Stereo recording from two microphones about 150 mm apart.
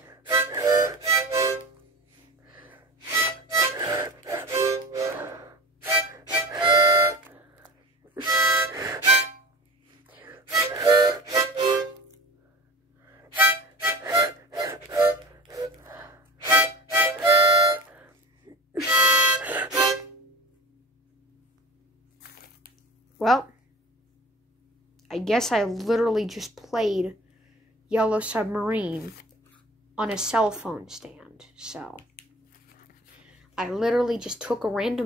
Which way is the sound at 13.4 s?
10° right (ahead or behind).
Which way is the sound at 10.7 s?
25° right (ahead or behind).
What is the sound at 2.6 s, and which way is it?
Music, 15° right (ahead or behind).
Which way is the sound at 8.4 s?
20° right (ahead or behind).